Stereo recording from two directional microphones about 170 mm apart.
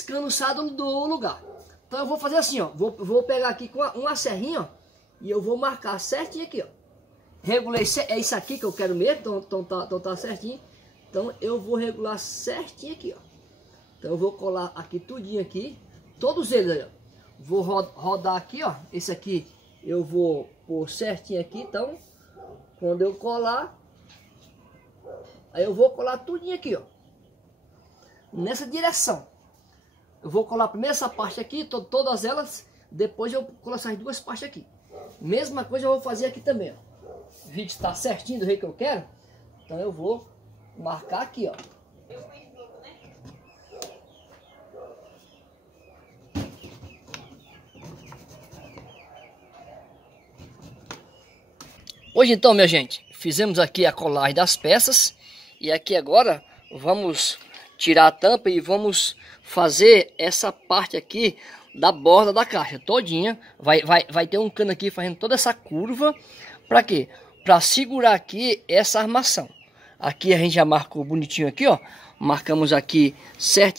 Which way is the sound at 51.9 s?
Centre (ahead or behind).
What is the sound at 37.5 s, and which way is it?
Speech, 40° left (ahead or behind).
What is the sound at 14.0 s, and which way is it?
A man's voice, 15° left (ahead or behind).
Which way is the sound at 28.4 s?
15° left (ahead or behind).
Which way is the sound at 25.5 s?
15° left (ahead or behind).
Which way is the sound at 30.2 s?
20° left (ahead or behind).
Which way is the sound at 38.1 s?
20° left (ahead or behind).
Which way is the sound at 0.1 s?
15° left (ahead or behind).